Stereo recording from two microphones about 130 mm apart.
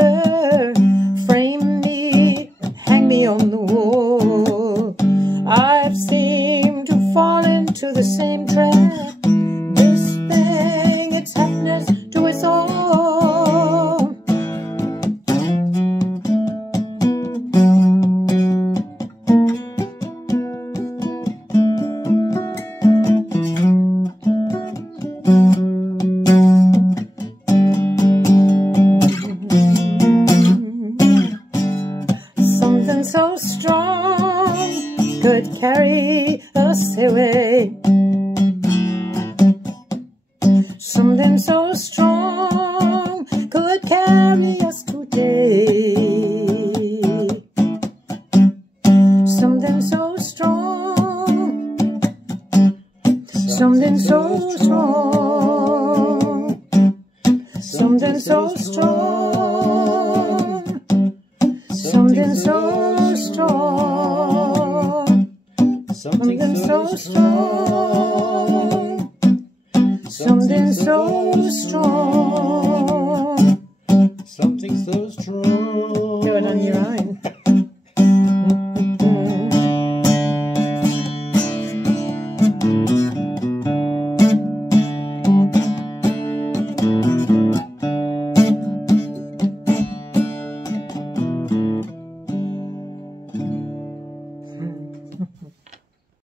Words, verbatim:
Frame me, hang me on the wall. I've seemed to fall into the same trap. This thing, it's happiness to us all. Something so strong could carry us away. Something so strong could carry us today. Something so strong, something so strong, something so strong, something so strong, something so strong, something so strong, something so strong. Do it on your own.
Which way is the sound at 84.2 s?
25° left (ahead or behind).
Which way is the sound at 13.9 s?
25° left (ahead or behind).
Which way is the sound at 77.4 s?
25° left (ahead or behind).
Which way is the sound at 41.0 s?
30° right (ahead or behind).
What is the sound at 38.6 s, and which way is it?
Music, 25° left (ahead or behind).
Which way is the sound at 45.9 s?
25° left (ahead or behind).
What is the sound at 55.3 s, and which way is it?
Music, 30° right (ahead or behind).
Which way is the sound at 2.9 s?
30° right (ahead or behind).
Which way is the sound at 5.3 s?
30° right (ahead or behind).